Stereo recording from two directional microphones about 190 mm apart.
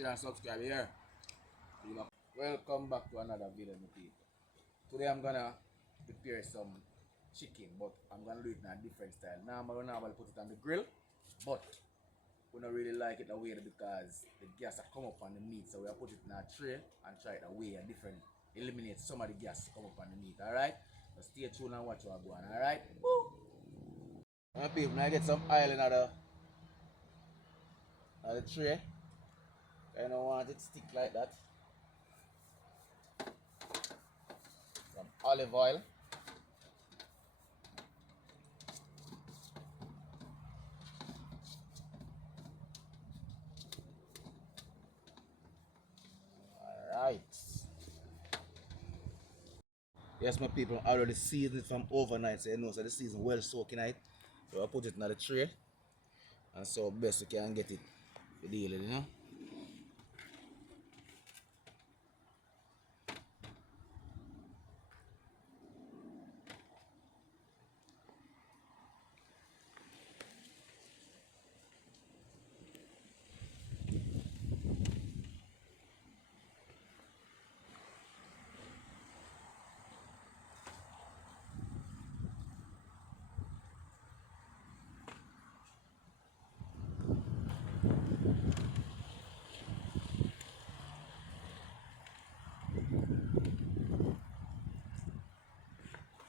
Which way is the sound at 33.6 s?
10° right (ahead or behind).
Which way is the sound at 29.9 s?
30° right (ahead or behind).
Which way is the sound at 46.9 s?
25° right (ahead or behind).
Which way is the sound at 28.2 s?
30° right (ahead or behind).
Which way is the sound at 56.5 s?
35° right (ahead or behind).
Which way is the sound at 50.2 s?
40° right (ahead or behind).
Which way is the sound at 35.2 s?
25° right (ahead or behind).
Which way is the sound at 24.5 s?
35° right (ahead or behind).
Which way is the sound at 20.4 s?
10° right (ahead or behind).